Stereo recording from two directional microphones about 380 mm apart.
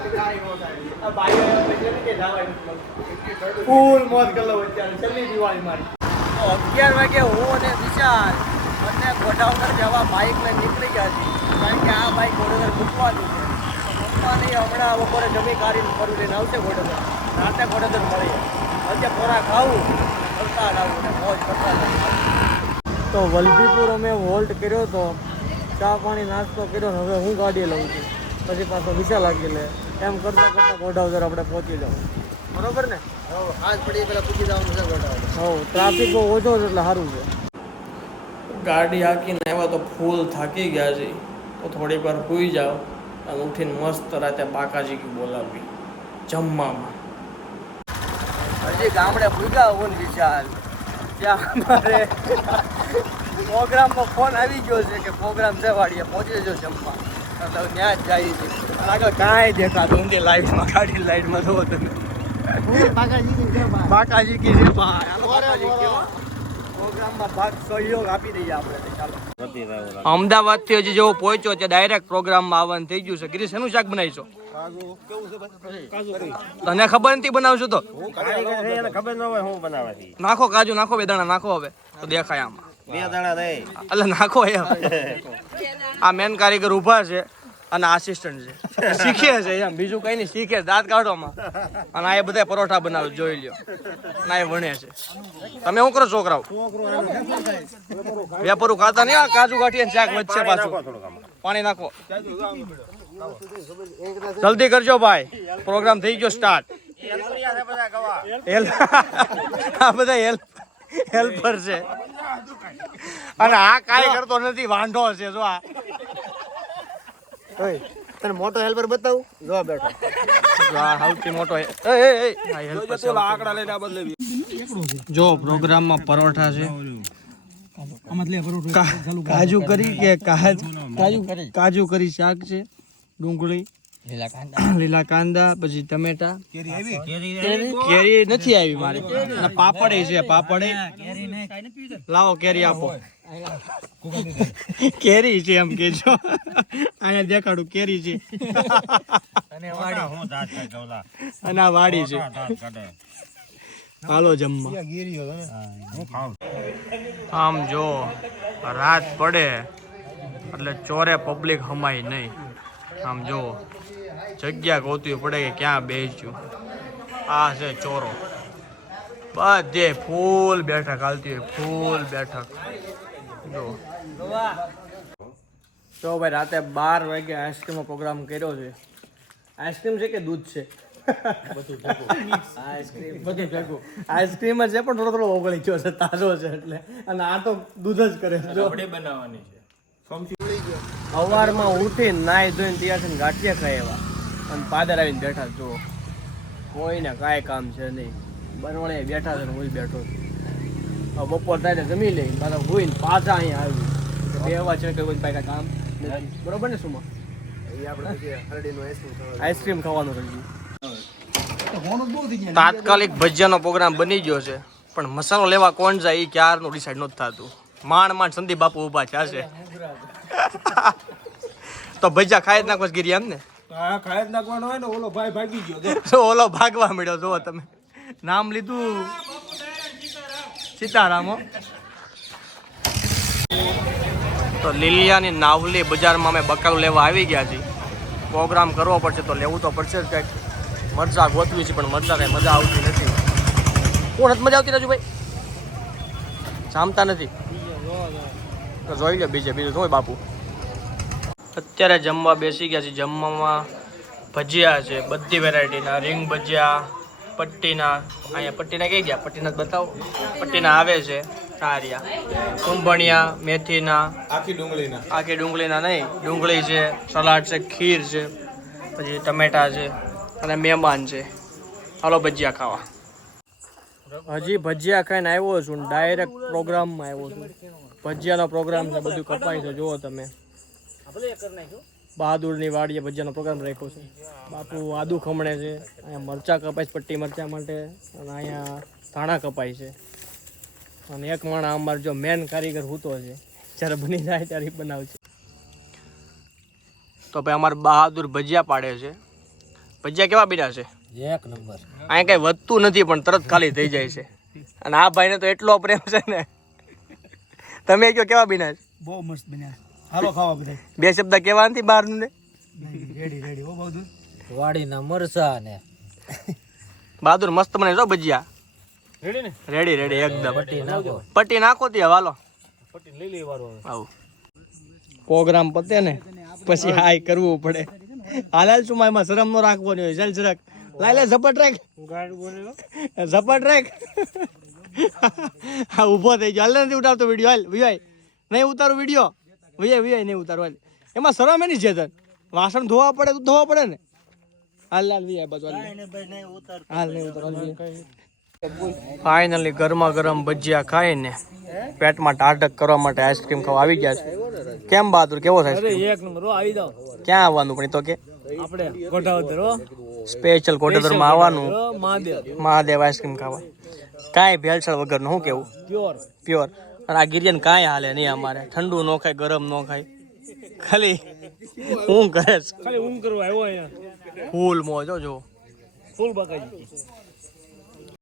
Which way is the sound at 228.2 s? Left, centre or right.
Centre.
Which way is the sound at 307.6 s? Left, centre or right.
Centre.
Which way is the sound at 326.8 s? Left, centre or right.
Centre.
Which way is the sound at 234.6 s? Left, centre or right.
Centre.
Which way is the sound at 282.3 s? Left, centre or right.
Centre.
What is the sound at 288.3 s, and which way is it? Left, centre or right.
Speech, centre.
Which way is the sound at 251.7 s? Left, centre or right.
Centre.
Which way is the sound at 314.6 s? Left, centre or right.
Right.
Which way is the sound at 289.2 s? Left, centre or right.
Centre.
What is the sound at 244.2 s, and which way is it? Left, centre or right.
Speech, centre.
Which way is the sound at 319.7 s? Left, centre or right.
Centre.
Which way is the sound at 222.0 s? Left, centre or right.
Centre.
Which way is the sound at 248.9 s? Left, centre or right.
Centre.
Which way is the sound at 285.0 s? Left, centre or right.
Centre.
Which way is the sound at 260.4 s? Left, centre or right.
Centre.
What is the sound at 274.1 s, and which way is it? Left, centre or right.
A man's voice, centre.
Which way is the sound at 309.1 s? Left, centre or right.
Left.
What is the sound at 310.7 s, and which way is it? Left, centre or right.
Speech, centre.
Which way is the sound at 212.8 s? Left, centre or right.
Centre.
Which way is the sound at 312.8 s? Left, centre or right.
Left.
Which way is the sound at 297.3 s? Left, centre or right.
Centre.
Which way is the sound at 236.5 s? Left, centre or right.
Centre.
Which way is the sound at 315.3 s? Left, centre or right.
Centre.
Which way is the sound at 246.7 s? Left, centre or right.
Centre.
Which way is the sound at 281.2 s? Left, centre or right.
Centre.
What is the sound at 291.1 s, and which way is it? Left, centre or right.
Speech, centre.